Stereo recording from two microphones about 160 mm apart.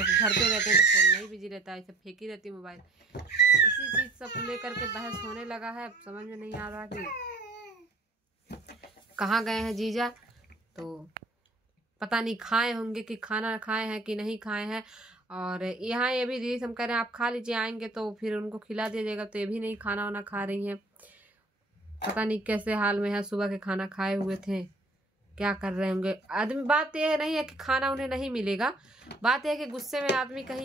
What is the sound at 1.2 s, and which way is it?
Speech, centre (ahead or behind).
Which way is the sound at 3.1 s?
90° left.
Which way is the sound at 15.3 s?
5° right (ahead or behind).